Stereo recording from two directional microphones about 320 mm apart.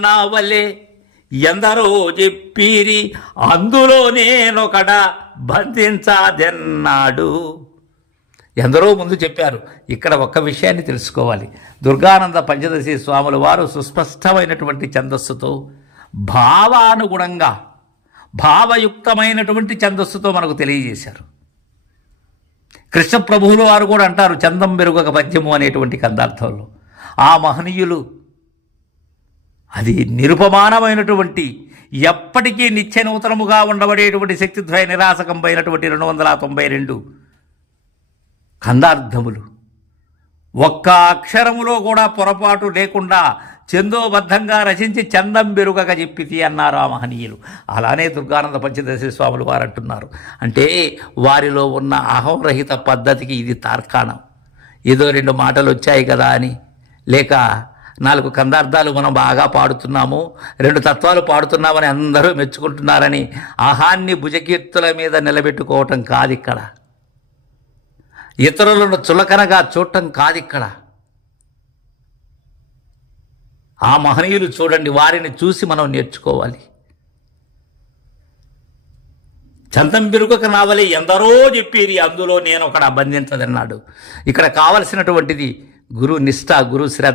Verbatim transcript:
నావలే ఎందరో చెప్పిరి అందులో నేనొకడ బంధించాదెన్నాడు. ఎందరో ముందు చెప్పారు. ఇక్కడ ఒక్క విషయాన్ని తెలుసుకోవాలి. దుర్గానంద పంచదశి స్వాముల వారు సుస్పష్టమైనటువంటి ఛందస్సుతో భావానుగుణంగా భావయుక్తమైనటువంటి ఛందస్సుతో మనకు తెలియజేశారు. కృష్ణ ప్రభువుల వారు కూడా అంటారు చందం మెరుగక పద్యము అనేటువంటి కందార్థంలో. ఆ మహనీయులు అది నిరుపమానమైనటువంటి ఎప్పటికీ నిత్య నూతనముగా ఉండబడేటువంటి శక్తిద్వయ నిరాసకంపైనటువంటి రెండు వందల తొంభై రెండు కందార్థములు ఒక్క అక్షరములో కూడా పొరపాటు లేకుండా చందోబద్ధంగా రచించి చందం బెరుగక చెప్పితి అన్నారు ఆ మహనీయులు. అలానే దుర్గానంద పంచదశి స్వాములు వారు అంటున్నారు. అంటే వారిలో ఉన్న అహంరహిత పద్ధతికి ఇది తార్కాణం. ఏదో రెండు మాటలు వచ్చాయి కదా అని, లేక నాలుగు కందార్థాలు మనం బాగా పాడుతున్నాము, రెండు తత్వాలు పాడుతున్నామని అందరూ మెచ్చుకుంటున్నారని అహాన్ని భుజకీర్తుల మీద నిలబెట్టుకోవటం కాదు ఇక్కడ. ఇతరులను చులకనగా చూడటం కాదు ఇక్కడ. ఆ మహనీయులు చూడండి, వారిని చూసి మనం నేర్చుకోవాలి. చందం బెరుగక నావలే ఎందరో చెప్పిరి అందులో నేను ఒకడ బంధించదన్నాడు. ఇక్కడ కావలసినటువంటిది గురు నిష్ఠ, గురు శ్రద్ధ.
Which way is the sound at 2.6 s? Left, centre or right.
Left.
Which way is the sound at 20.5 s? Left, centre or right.
Left.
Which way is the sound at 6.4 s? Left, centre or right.
Left.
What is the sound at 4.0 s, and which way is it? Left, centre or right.
A man's voice, centre.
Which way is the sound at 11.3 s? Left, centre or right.
Centre.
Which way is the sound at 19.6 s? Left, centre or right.
Centre.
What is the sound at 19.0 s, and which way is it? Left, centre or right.
Speech, left.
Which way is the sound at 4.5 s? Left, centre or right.
Left.